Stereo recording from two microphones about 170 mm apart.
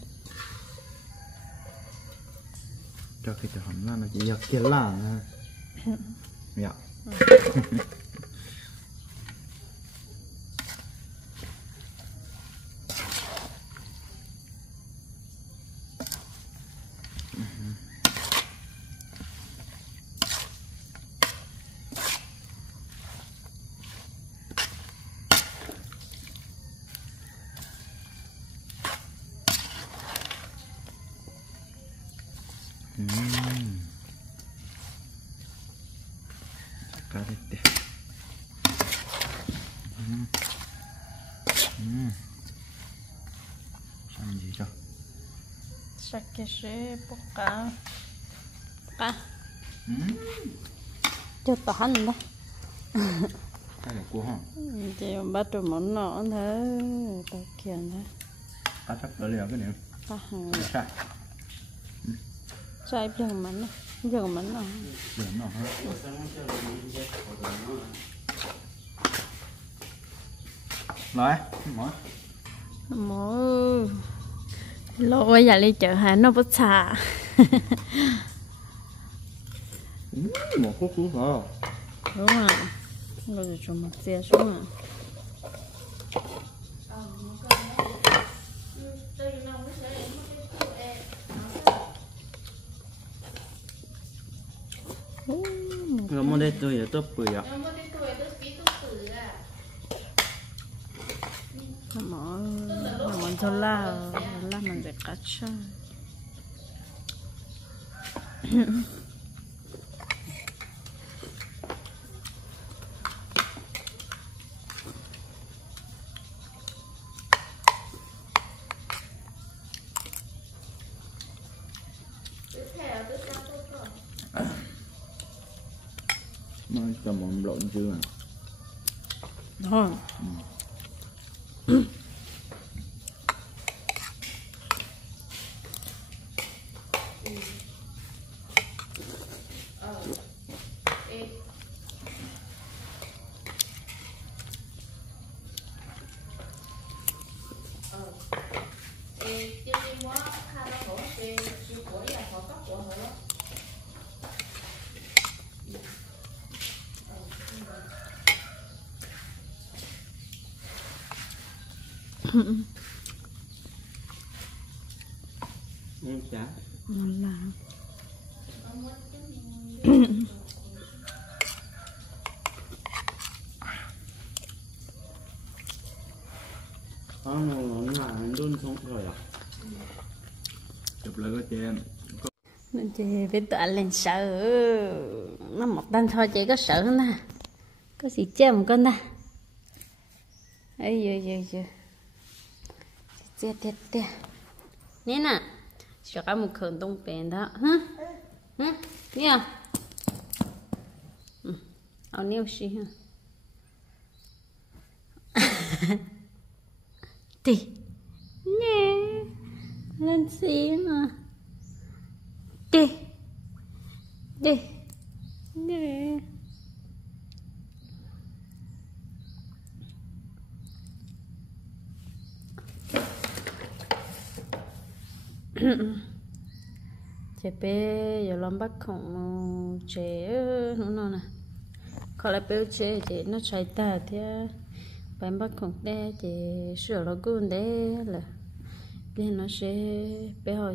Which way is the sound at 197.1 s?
5° left (ahead or behind).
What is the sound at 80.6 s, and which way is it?
Speech, 30° left (ahead or behind).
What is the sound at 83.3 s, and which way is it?
Speech, 35° left (ahead or behind).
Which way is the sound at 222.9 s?
55° left (ahead or behind).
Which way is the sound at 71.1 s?
5° right (ahead or behind).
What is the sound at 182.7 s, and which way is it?
A woman's voice, 15° right (ahead or behind).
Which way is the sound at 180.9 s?
20° left (ahead or behind).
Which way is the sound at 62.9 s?
5° left (ahead or behind).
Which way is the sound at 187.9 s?
35° right (ahead or behind).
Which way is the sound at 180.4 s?
20° left (ahead or behind).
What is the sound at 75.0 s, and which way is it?
Speech, 75° left (ahead or behind).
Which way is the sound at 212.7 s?
15° left (ahead or behind).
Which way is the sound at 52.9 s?
15° right (ahead or behind).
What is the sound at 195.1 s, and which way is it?
A woman's voice, centre (ahead or behind).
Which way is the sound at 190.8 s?
35° right (ahead or behind).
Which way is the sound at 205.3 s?
Centre (ahead or behind).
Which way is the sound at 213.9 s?
20° left (ahead or behind).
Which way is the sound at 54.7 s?
Centre (ahead or behind).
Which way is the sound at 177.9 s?
25° left (ahead or behind).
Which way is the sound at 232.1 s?
10° right (ahead or behind).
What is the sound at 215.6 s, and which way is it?
Speech, centre (ahead or behind).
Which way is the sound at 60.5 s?
5° right (ahead or behind).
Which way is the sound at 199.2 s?
30° left (ahead or behind).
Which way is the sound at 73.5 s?
35° left (ahead or behind).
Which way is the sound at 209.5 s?
20° right (ahead or behind).